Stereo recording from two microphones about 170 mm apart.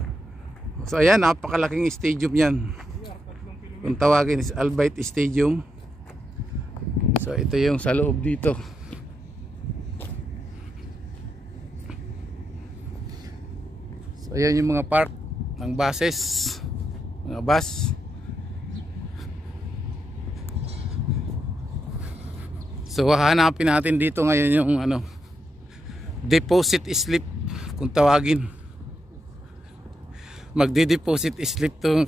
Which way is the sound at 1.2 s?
Centre (ahead or behind).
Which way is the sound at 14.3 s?
20° right (ahead or behind).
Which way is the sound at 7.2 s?
Centre (ahead or behind).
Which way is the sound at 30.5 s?
Centre (ahead or behind).